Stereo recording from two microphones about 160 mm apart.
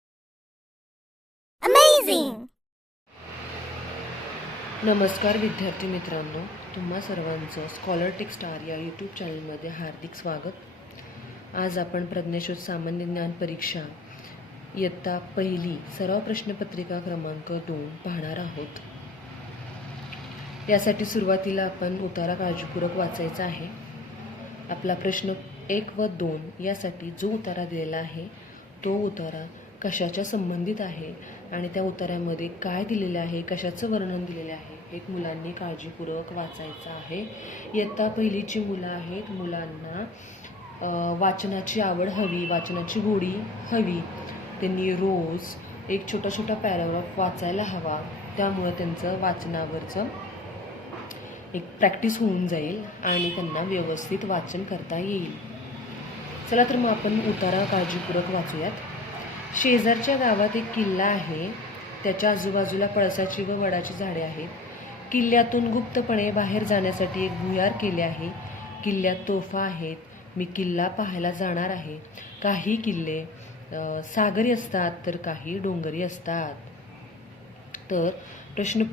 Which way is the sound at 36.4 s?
55° left (ahead or behind).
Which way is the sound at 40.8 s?
50° left (ahead or behind).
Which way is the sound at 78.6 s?
50° left (ahead or behind).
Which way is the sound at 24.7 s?
55° left (ahead or behind).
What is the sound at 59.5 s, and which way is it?
A woman's voice, 55° left (ahead or behind).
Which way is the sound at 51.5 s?
55° left (ahead or behind).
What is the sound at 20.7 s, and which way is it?
Speech, 55° left (ahead or behind).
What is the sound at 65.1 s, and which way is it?
A woman's voice, 55° left (ahead or behind).